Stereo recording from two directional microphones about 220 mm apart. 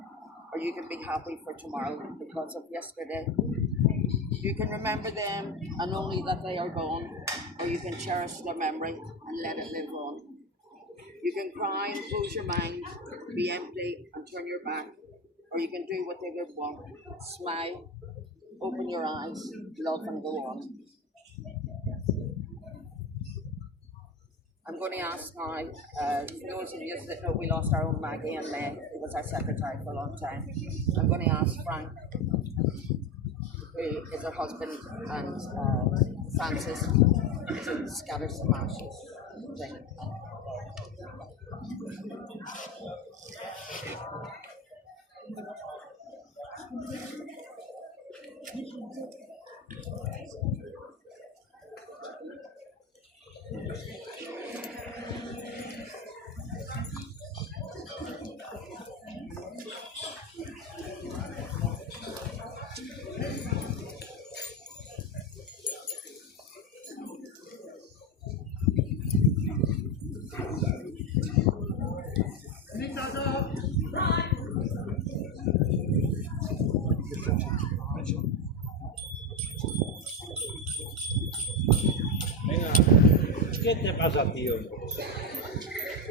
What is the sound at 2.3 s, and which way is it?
Speech, 5° right (ahead or behind).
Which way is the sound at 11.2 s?
45° right (ahead or behind).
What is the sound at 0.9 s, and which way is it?
Speech, 5° right (ahead or behind).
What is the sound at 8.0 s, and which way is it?
Speech, 35° right (ahead or behind).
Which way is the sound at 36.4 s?
Centre (ahead or behind).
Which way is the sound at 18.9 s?
20° right (ahead or behind).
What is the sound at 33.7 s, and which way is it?
A man's voice, 5° right (ahead or behind).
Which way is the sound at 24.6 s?
10° right (ahead or behind).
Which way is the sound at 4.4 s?
10° right (ahead or behind).